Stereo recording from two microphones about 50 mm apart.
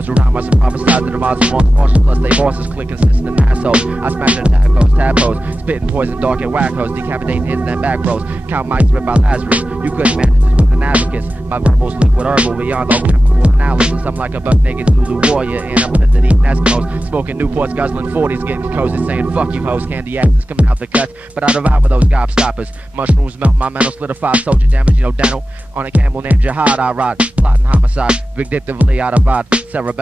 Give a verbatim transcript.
Surround myself, prophesize the demise of one's martial plus they bosses, click consistent assholes. I smash their tacos, tapos, spitting poison, dark and whack hoes, decapitating internet back rows. Count mics ripped by Lazarus. You couldn't manage this with an abacus. My verbals liquid herbal beyond all chemical analysis. I'm like a buck naked Zulu warrior in a blizzard eating Eskimos, smoking Newports, guzzling forties, getting cozy, saying fuck you hoes. Candy axes coming out the cuts, but I devour those gobstoppers. Mushrooms melt my mental, solidify soldier damage, you know dental. On a camel named Jihad I ride, plotting homicide, vindictively out of odd cerebellum.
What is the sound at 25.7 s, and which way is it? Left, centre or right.
Music, right.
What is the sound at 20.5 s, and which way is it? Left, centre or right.
Music, right.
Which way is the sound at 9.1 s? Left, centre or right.
Right.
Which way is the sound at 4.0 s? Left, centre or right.
Right.